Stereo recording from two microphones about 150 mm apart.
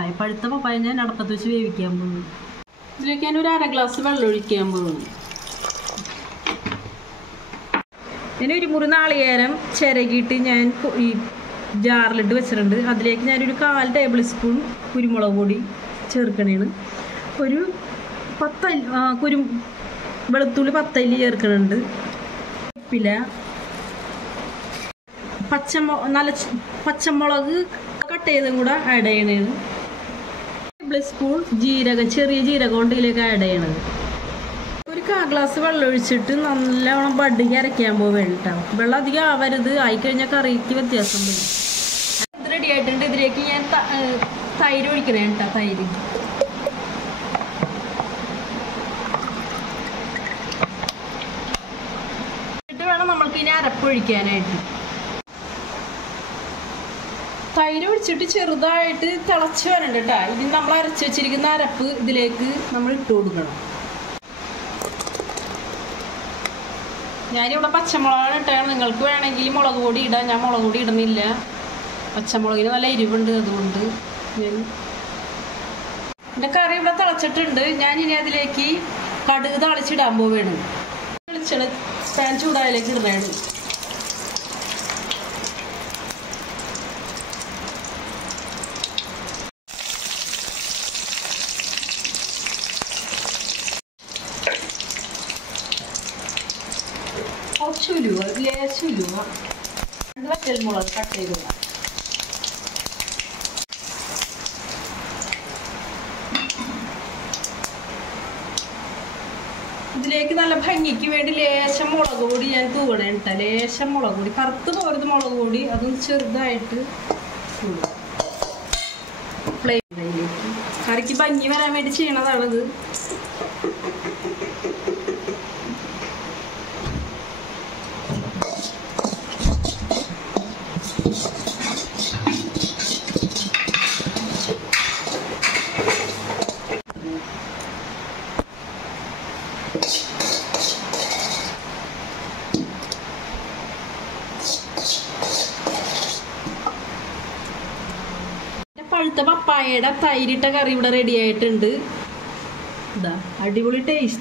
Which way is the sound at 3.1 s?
45° right (ahead or behind).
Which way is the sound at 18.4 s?
15° right (ahead or behind).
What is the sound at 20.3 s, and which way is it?
Speech, 20° right (ahead or behind).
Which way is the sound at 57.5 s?
80° right.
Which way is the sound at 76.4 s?
70° right (ahead or behind).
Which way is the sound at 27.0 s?
30° right (ahead or behind).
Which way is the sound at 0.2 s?
35° right (ahead or behind).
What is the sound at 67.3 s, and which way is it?
A woman's voice, 40° right (ahead or behind).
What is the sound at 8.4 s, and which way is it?
A woman's voice, 40° right (ahead or behind).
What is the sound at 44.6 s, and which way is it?
A woman's voice, 75° right (ahead or behind).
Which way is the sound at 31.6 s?
20° right (ahead or behind).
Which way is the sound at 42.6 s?
85° right.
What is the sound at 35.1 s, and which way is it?
A woman's voice, 25° right (ahead or behind).